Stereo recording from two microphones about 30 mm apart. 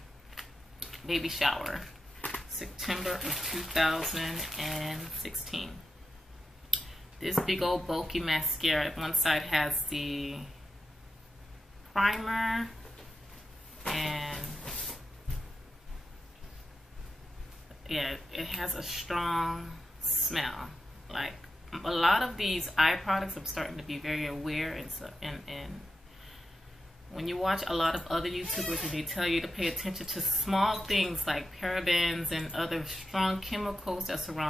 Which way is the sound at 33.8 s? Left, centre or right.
Centre.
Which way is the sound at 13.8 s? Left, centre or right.
Centre.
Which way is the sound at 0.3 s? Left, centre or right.
Centre.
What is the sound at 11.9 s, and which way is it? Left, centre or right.
Speech, centre.